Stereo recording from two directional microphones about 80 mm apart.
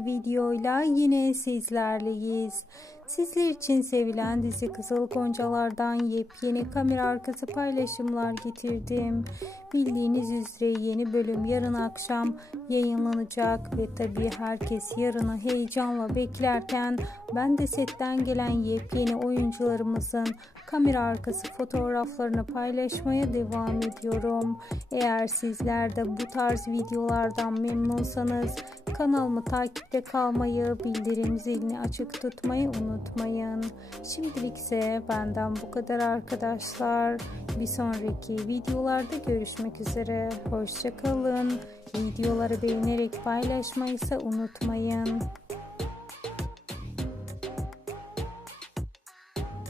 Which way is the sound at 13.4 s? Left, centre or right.
Left.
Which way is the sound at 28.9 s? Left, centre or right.
Left.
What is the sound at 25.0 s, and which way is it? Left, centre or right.
A woman's voice, left.